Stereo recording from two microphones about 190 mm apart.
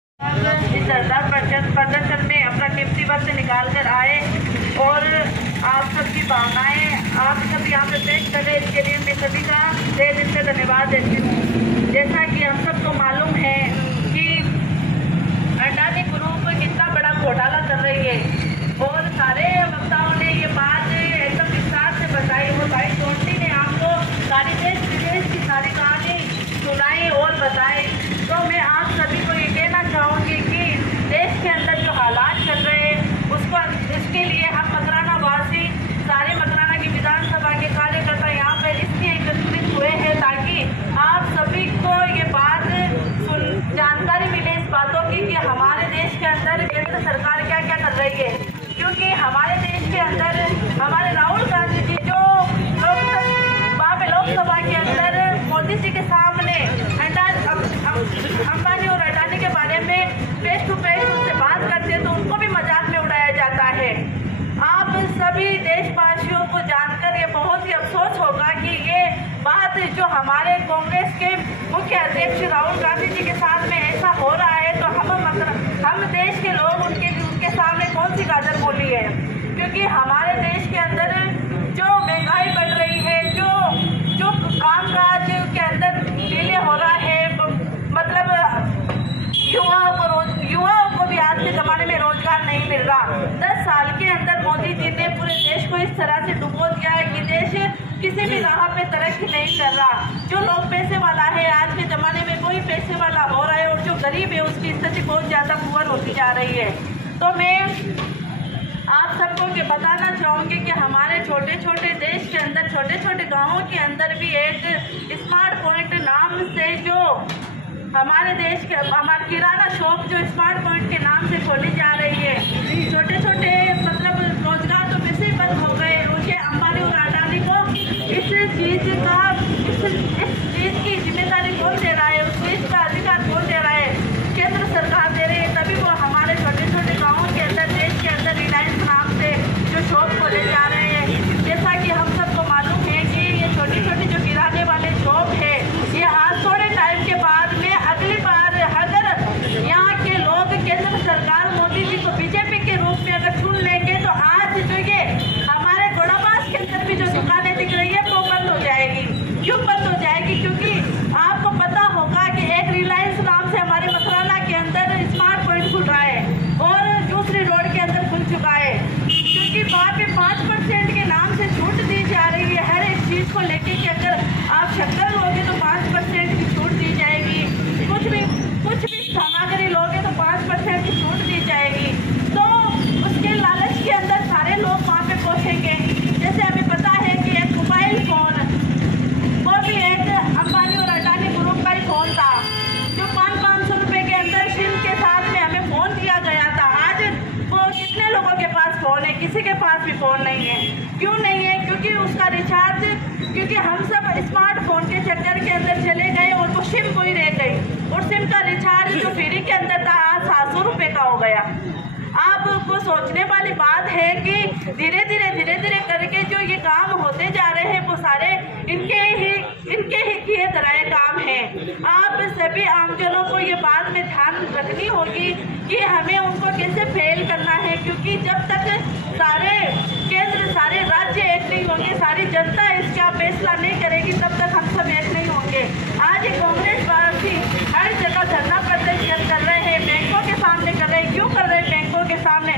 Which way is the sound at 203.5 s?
40° left (ahead or behind).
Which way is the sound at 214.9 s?
40° left (ahead or behind).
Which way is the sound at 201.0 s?
50° left (ahead or behind).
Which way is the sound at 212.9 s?
35° left (ahead or behind).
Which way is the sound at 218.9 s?
40° left (ahead or behind).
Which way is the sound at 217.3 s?
35° left (ahead or behind).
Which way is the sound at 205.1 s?
40° left (ahead or behind).